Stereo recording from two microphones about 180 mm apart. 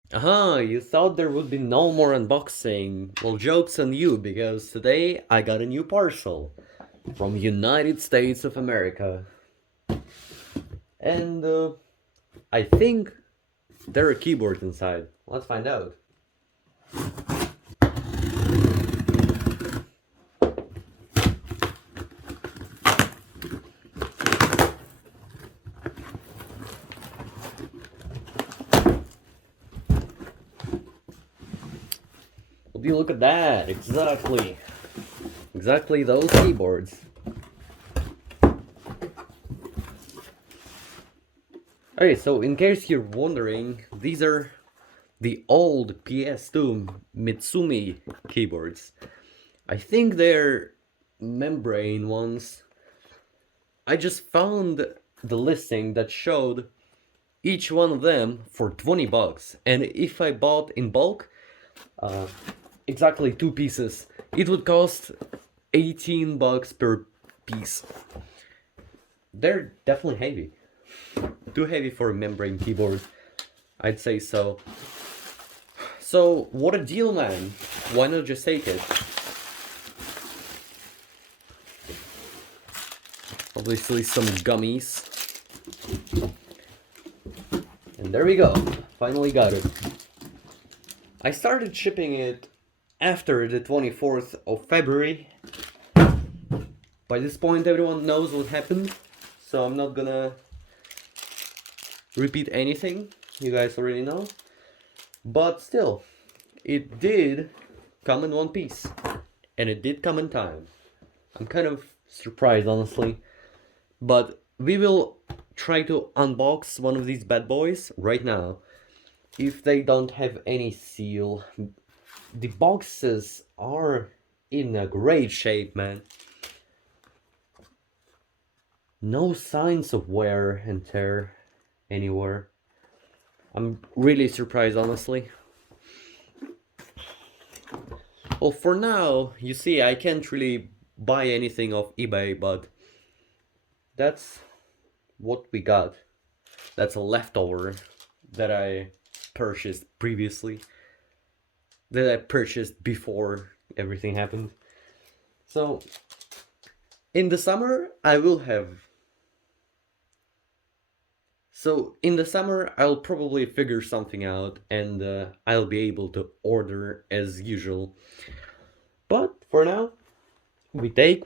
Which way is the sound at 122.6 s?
55° right (ahead or behind).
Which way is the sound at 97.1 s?
60° right (ahead or behind).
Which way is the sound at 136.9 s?
45° right (ahead or behind).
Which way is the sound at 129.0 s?
55° right (ahead or behind).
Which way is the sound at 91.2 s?
50° right (ahead or behind).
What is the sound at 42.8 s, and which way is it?
Speech, 60° right (ahead or behind).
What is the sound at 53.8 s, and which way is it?
Speech, 65° right (ahead or behind).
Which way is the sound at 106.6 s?
55° right (ahead or behind).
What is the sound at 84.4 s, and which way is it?
Speech, 55° right (ahead or behind).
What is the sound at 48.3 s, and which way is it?
Speech, 55° right (ahead or behind).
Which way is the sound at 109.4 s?
50° right (ahead or behind).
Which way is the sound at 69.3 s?
75° right (ahead or behind).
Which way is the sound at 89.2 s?
50° right (ahead or behind).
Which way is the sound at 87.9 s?
60° right (ahead or behind).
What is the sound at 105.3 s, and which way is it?
Speech, 75° right (ahead or behind).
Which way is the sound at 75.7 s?
65° right (ahead or behind).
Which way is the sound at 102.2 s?
65° right (ahead or behind).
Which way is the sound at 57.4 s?
55° right (ahead or behind).